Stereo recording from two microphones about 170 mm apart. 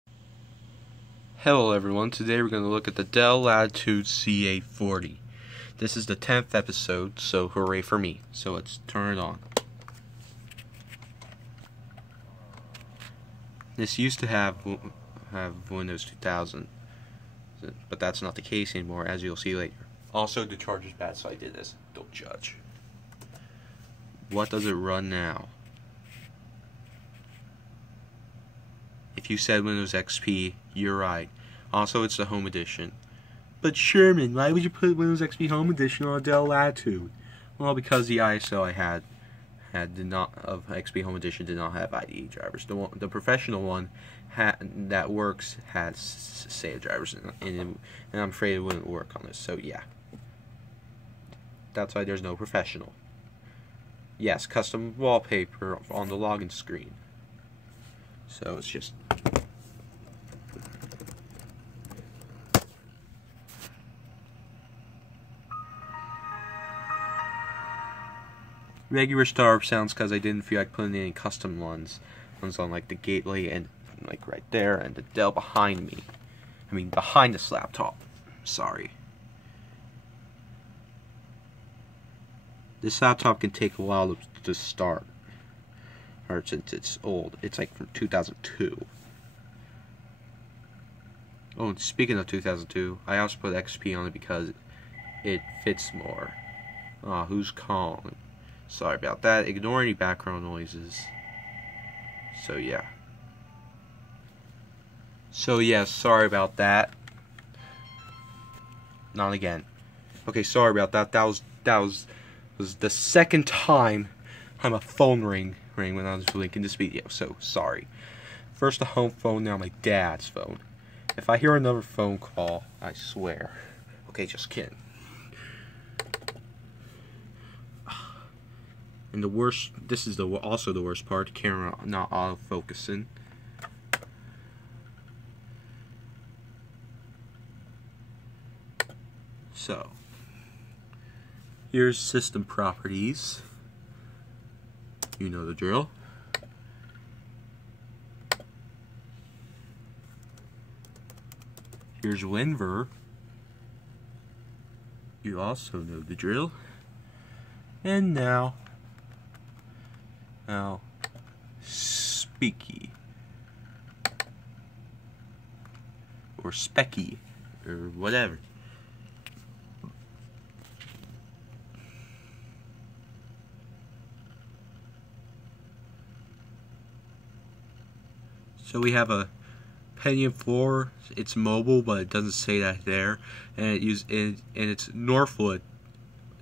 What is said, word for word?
Hello everyone, today we're going to look at the Dell Latitude C A forty. This is the tenth episode, so hooray for me. So let's turn it on. This used to have have Windows two thousand, but that's not the case anymore, as you'll see later. Also, the charger's bad, so I did this. Don't judge. What does it run now? If you said Windows X P, you're right. Also, it's the Home Edition. But Sherman, why would you put Windows X P Home Edition on a Dell Latitude? Well, because the I S O I had had did not of X P Home Edition did not have I D E drivers. The one, the professional one ha, that works has S A T drivers, in it, and, and I'm afraid it wouldn't work on this. So yeah, that's why there's no professional. Yes, custom wallpaper on the login screen. So it's just regular startup sounds because I didn't feel like putting any custom ones. Ones on like the gateway and like right there, and the Dell behind me. I mean behind this laptop. Sorry. This laptop can take a while to start. Or since it's old. It's like from two thousand two. Oh, and speaking of two thousand two, I also put X P on it because it fits more. Ah, oh, who's calling? Sorry about that. Ignore any background noises. So yeah. So yeah, sorry about that. Not again. Okay, sorry about that. That was that was was the second time I'm a phone ring ring when I was linking this video. So sorry. First the home phone, now my dad's phone. If I hear another phone call, I swear. Okay, just kidding. And the worst, this is the also the worst part, the camera not auto-focusing. So, here's system properties. You know the drill. Here's WinVer. You also know the drill. And now Now, Speaky, or Specky, or whatever. So we have a Pentium four. It's mobile, but it doesn't say that there, and it use it, and it's Northwood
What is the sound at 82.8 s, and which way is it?
Speech, 5° right (ahead or behind).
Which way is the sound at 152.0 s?
5° right (ahead or behind).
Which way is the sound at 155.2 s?
5° right (ahead or behind).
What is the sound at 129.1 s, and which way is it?
Speech, 5° right (ahead or behind).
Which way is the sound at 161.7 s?
Centre (ahead or behind).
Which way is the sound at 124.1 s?
5° right (ahead or behind).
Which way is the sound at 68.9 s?
5° right (ahead or behind).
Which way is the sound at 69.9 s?
Centre (ahead or behind).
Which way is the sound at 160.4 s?
Centre (ahead or behind).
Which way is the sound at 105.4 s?
5° right (ahead or behind).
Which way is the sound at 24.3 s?
10° right (ahead or behind).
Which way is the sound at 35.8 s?
15° left (ahead or behind).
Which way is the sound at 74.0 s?
20° right (ahead or behind).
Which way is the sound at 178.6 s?
5° left (ahead or behind).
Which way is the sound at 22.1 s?
5° left (ahead or behind).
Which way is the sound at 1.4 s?
5° left (ahead or behind).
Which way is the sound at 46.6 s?
5° right (ahead or behind).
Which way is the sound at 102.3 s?
10° right (ahead or behind).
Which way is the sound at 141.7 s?
Centre (ahead or behind).